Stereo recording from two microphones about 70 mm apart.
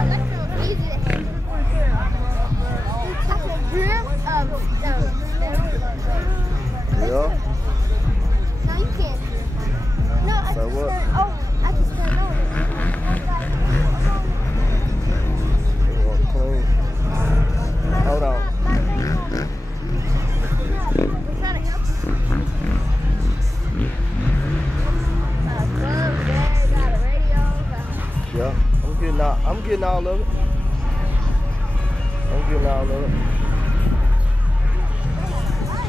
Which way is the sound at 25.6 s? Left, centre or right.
Right.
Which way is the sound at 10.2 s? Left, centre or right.
Right.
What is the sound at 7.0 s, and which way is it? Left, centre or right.
Music, right.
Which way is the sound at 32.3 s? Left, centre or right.
Right.